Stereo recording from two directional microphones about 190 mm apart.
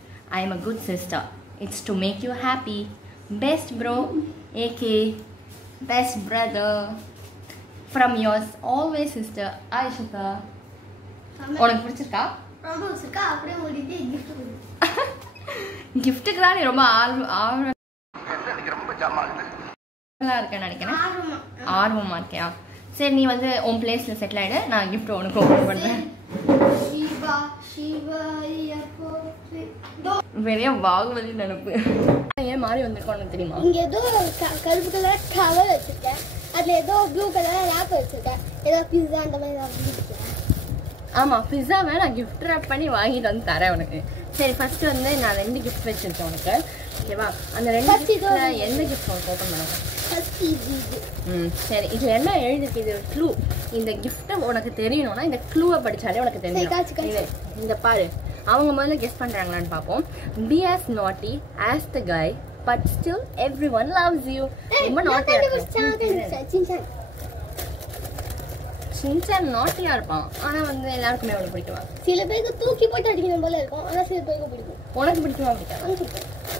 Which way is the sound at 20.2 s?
10° left (ahead or behind).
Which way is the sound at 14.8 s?
10° left (ahead or behind).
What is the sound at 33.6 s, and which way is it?
Speech, 25° left (ahead or behind).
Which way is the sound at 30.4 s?
5° left (ahead or behind).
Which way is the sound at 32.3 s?
5° right (ahead or behind).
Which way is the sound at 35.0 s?
25° left (ahead or behind).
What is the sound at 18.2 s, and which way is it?
Vehicle, 5° left (ahead or behind).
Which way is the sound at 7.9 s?
5° left (ahead or behind).